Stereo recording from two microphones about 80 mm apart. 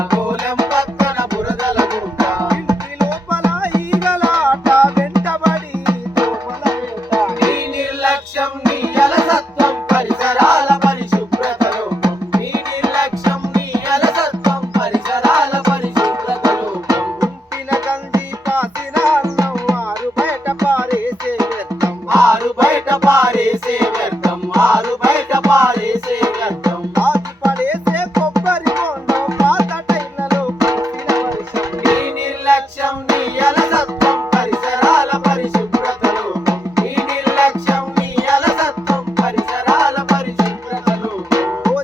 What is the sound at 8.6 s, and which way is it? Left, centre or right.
Music, right.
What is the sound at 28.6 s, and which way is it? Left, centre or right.
Music, right.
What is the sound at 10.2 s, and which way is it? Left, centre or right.
Music, right.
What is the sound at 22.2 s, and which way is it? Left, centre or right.
Music, right.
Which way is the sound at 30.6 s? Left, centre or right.
Right.